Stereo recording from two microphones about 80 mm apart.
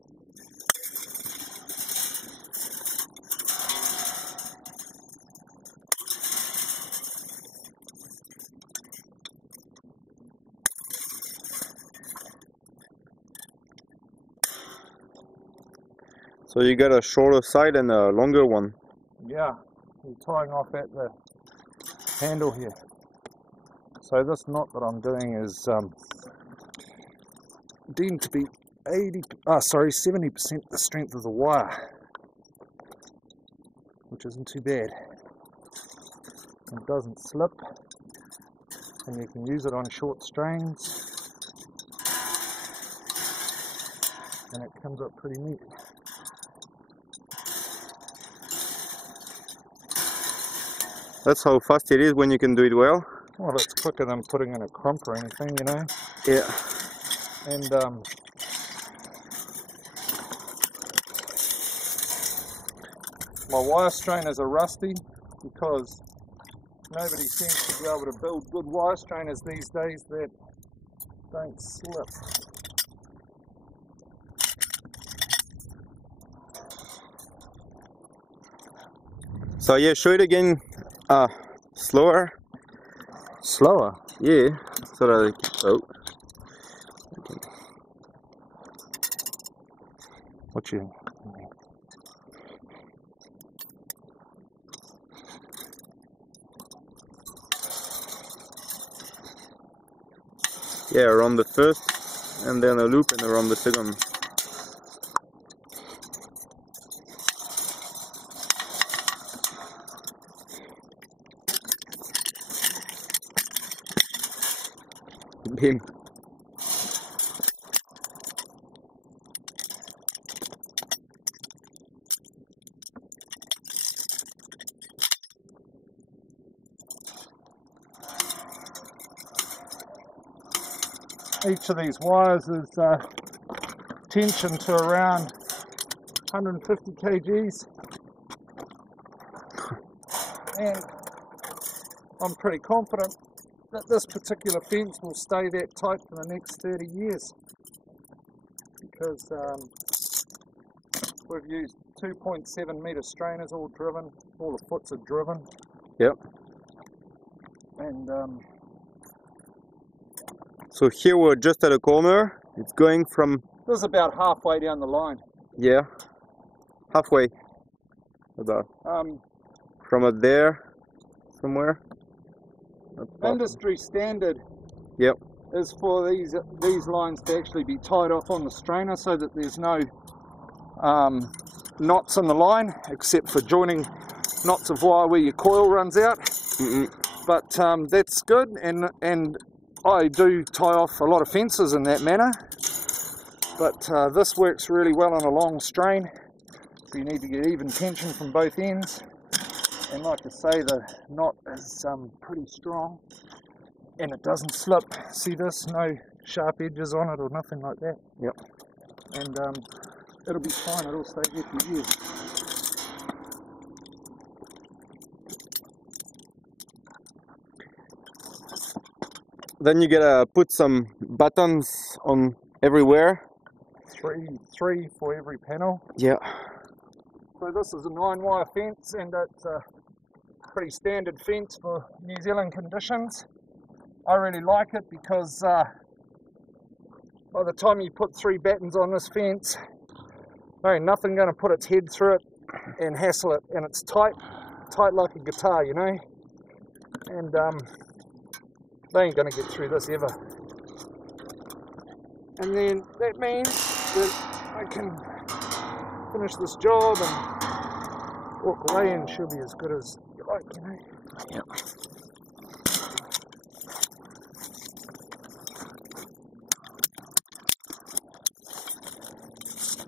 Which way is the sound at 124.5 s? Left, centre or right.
Right.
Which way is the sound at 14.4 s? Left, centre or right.
Centre.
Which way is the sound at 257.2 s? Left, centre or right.
Centre.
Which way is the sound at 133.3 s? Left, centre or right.
Centre.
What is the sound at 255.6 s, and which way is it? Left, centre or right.
Music, centre.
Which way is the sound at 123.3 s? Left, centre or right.
Right.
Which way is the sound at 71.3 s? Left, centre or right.
Centre.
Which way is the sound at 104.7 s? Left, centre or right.
Centre.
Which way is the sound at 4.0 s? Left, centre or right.
Centre.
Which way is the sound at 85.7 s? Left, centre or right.
Centre.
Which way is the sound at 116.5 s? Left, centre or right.
Left.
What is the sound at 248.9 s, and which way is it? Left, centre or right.
Speech, centre.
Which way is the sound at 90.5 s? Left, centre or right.
Centre.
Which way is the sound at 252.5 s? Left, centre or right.
Centre.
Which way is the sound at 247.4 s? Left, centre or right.
Centre.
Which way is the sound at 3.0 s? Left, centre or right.
Centre.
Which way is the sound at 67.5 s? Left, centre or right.
Centre.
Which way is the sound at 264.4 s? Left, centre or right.
Centre.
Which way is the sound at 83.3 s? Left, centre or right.
Centre.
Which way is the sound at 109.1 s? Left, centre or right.
Centre.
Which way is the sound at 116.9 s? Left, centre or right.
Centre.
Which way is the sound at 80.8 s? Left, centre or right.
Centre.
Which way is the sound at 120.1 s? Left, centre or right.
Right.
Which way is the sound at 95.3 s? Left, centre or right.
Centre.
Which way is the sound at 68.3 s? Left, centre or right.
Centre.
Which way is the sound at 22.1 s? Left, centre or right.
Centre.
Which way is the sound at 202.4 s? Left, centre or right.
Centre.